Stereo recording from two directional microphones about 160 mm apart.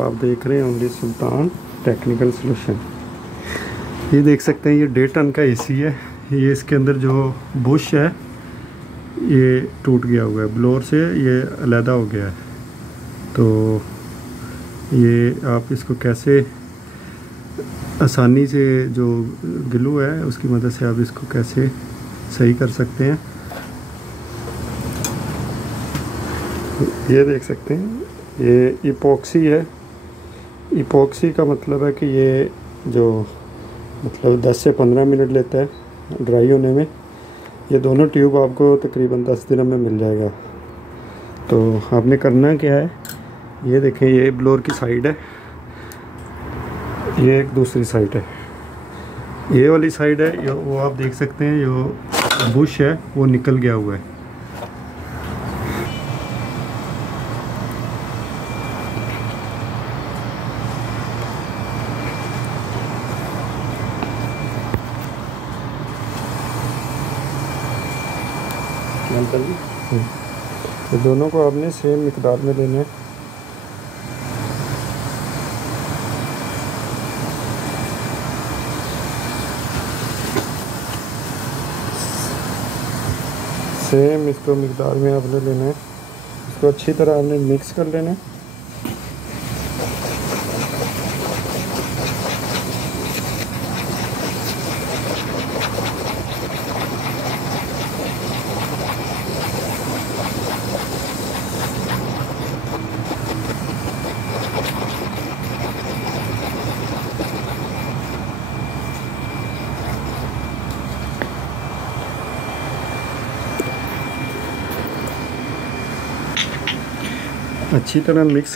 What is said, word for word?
आप देख रहे होंगे सुल्तान टेक्निकल सॉल्यूशन। ये देख सकते हैं ये डेढ़ टन का एसी है। ये इसके अंदर जो बुश है ये टूट गया हुआ है, ब्लोअर से ये अलहदा हो गया है। तो ये आप इसको कैसे आसानी से जो ग्लू है उसकी मदद से आप इसको कैसे सही कर सकते हैं, ये देख सकते हैं। ये इपॉक्सी है। इपॉक्सी का मतलब है कि ये जो मतलब दस से पंद्रह मिनट लेता है ड्राई होने में। ये दोनों ट्यूब आपको तकरीबन दस दिन में मिल जाएगा। तो आपने करना क्या है, ये देखें ये ब्लोअर की साइड है, ये एक दूसरी साइड है, ये वाली साइड है ये वो आप देख सकते हैं जो बुश है वो निकल गया हुआ है। तो दोनों को आपने सेम मिकदार में लेना है। सेम इसको मिकदार में आपने लेना है। इसको अच्छी तरह आपने मिक्स कर लेना है। अच्छी तरह मिक्स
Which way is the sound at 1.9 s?
5° left (ahead or behind).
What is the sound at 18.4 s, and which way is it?
Speech, 25° left (ahead or behind).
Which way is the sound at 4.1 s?
15° left (ahead or behind).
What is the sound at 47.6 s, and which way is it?
Speech, 20° left (ahead or behind).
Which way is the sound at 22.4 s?
20° left (ahead or behind).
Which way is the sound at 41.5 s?
25° left (ahead or behind).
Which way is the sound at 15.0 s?
10° left (ahead or behind).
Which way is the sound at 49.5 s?
20° left (ahead or behind).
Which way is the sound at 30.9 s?
15° left (ahead or behind).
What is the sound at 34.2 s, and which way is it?
Speech, 45° left (ahead or behind).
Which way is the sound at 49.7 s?
10° left (ahead or behind).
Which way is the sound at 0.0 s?
15° left (ahead or behind).